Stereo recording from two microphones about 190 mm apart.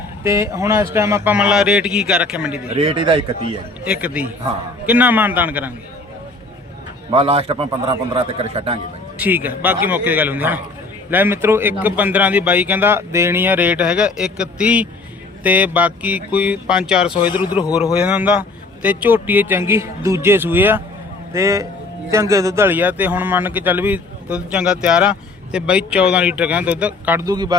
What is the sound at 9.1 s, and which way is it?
A man's voice, 10° right (ahead or behind).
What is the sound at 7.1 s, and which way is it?
A man's voice, 35° right (ahead or behind).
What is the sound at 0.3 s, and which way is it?
A man's voice, 15° right (ahead or behind).